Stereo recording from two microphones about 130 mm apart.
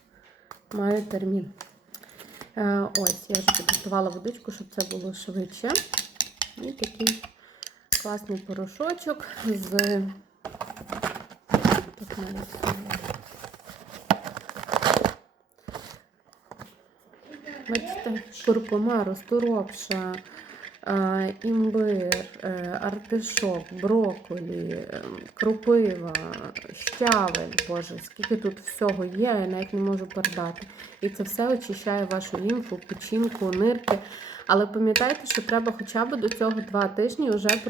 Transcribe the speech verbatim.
маю термін. Ось, я вже підготувала водичку, щоб це було швидше. І такий класний порошочок з так, бачите, куркума, розторопша, імбир, артишок, брокколі, кропива, щавель. Боже, скільки тут всього є, я навіть не можу передати. І це все очищає вашу лімфу, печінку, нирки. Але пам'ятайте, що треба хоча б до цього два тижні вже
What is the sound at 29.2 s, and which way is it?
Speech, 20° left (ahead or behind).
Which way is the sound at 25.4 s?
15° left (ahead or behind).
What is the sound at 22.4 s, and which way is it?
Speech, 15° left (ahead or behind).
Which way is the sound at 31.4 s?
25° left (ahead or behind).